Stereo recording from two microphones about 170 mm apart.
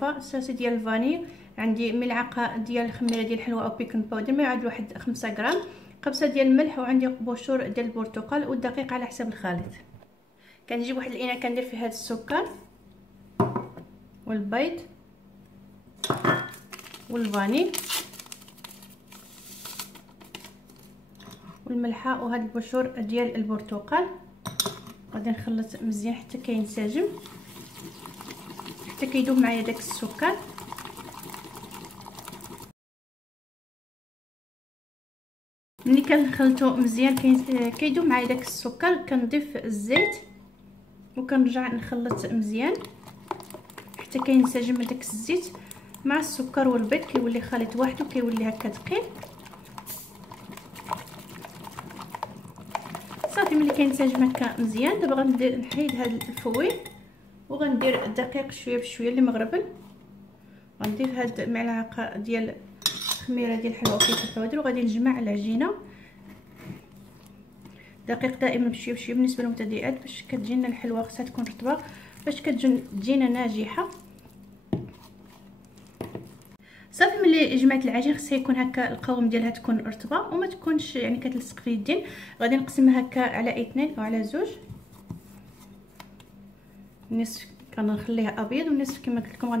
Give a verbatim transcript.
ساسي ديال الفاني، عندي ملعقه ديال الخميره ديال الحلوى او بيكن باودر ما يعادل واحد خمسة غرام، قبصه ديال الملح، وعندي بوشور ديال البرتقال والدقيق على حسب الخليط. كنجيب واحد الاناء كندير فيه هذا السكر والبيض والفاني والملحه وهذا البشور ديال البرتقال، غادي نخلط مزيان حتى كينسجم، حتى كيذوب معايا داك السكر. ملي كنخلطو مزيان كيذوب معايا داك السكر، كنضيف الزيت وكنرجع نخلط مزيان حتى كينسجم داك الزيت مع السكر والبيض، كيولي خليط واحد وكيولي هكا ثقيل. صافي ملي كينسجم هكا مزيان، دابا غندير نحيد هذا الفوي وغندير الدقيق شويه بشويه اللي مغربل، غندير هاد معلقه ديال الخميره ديال الحلوى وبيكن باودر، وغادي نجمع العجينه. دقيق دائما بشويه بشويه بالنسبه للمبتدئات باش كتجينا الحلوى، خصها تكون رطبه باش كتجينا ناجحه. صافي ملي جمعت العجين خصها يكون هكا القوام ديالها تكون رطبه وما تكونش يعني كتلصق في اليدين. غادي نقسمها هكا على اثنين او على زوج، نصف كنخليها ابيض ونصف كما قلت لكم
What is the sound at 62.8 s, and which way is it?
Cutlery, 15° right (ahead or behind).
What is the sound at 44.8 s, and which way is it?
Speech, centre (ahead or behind).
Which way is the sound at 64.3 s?
10° right (ahead or behind).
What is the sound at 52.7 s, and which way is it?
Stir, centre (ahead or behind).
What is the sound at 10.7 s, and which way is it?
A woman's voice, centre (ahead or behind).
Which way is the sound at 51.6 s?
Centre (ahead or behind).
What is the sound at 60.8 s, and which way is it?
Speech, centre (ahead or behind).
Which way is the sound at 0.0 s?
Centre (ahead or behind).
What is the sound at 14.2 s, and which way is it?
Speech, 10° right (ahead or behind).